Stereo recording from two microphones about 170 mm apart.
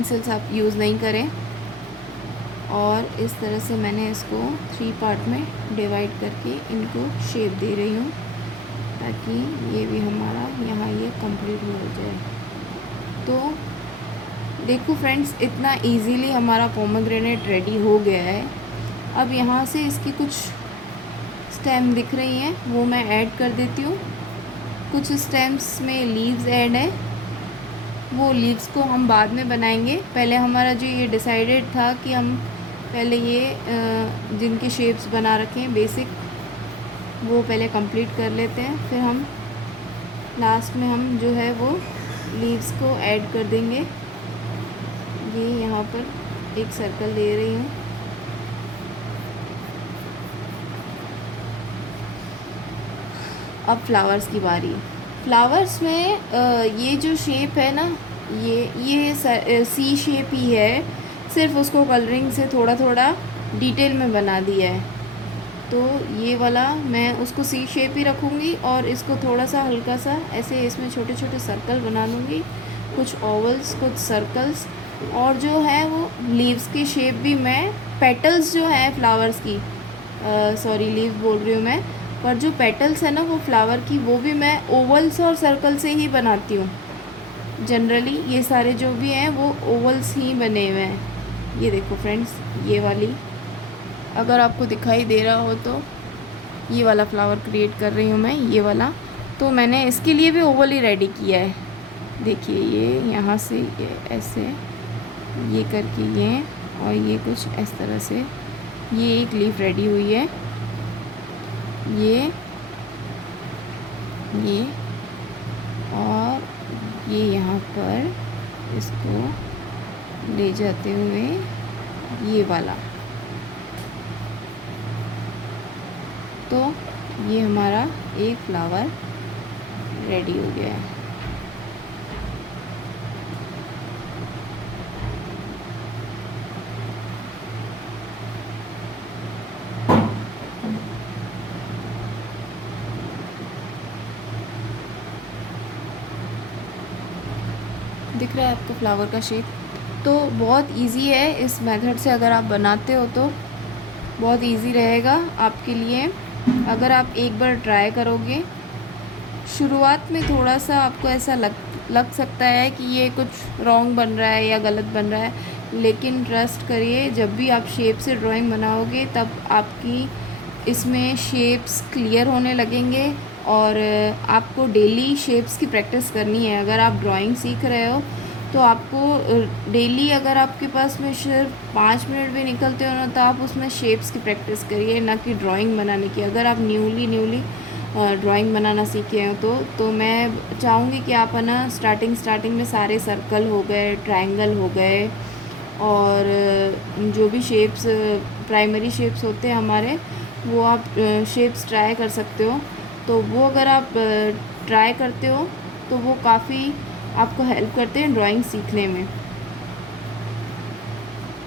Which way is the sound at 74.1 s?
50° left (ahead or behind).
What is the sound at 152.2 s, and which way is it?
A woman's voice, 90° left.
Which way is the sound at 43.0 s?
50° left (ahead or behind).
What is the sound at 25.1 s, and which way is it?
Speech, 50° left (ahead or behind).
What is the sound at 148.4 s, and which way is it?
A woman's voice, 65° left (ahead or behind).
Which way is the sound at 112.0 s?
65° left (ahead or behind).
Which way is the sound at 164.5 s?
55° left (ahead or behind).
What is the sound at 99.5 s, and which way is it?
A woman's voice, 70° left (ahead or behind).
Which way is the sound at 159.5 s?
55° left (ahead or behind).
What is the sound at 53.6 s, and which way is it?
A woman's voice, 55° left (ahead or behind).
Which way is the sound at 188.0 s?
45° left (ahead or behind).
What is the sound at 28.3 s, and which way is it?
A woman's voice, 60° left (ahead or behind).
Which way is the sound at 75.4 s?
45° left (ahead or behind).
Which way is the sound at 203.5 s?
50° left (ahead or behind).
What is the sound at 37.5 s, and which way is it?
Speech, 50° left (ahead or behind).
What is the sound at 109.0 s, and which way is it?
A woman's voice, 70° left (ahead or behind).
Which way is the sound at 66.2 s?
50° left (ahead or behind).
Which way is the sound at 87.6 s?
50° left (ahead or behind).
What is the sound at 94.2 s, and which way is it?
A woman's voice, 65° left (ahead or behind).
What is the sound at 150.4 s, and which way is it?
A woman's voice, 60° left (ahead or behind).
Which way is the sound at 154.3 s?
55° left (ahead or behind).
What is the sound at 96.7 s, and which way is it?
Speech, 70° left (ahead or behind).